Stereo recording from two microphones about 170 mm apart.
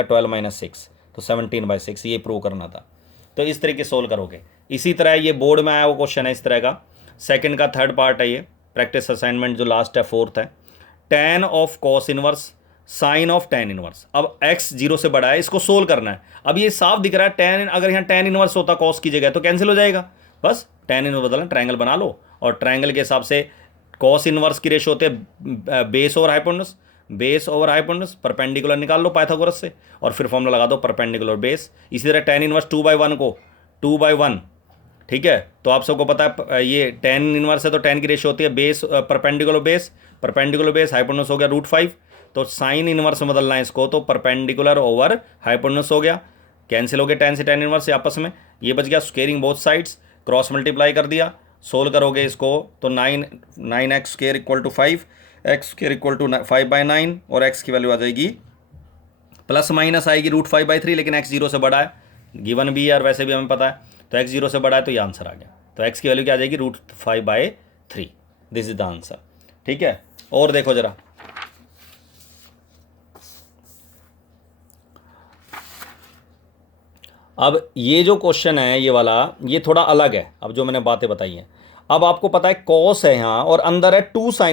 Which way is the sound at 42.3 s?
50° left (ahead or behind).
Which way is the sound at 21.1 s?
50° left (ahead or behind).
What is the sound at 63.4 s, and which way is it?
Speech, 50° left (ahead or behind).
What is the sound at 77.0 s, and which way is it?
Speech, 35° left (ahead or behind).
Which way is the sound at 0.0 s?
35° left (ahead or behind).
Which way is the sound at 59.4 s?
60° left (ahead or behind).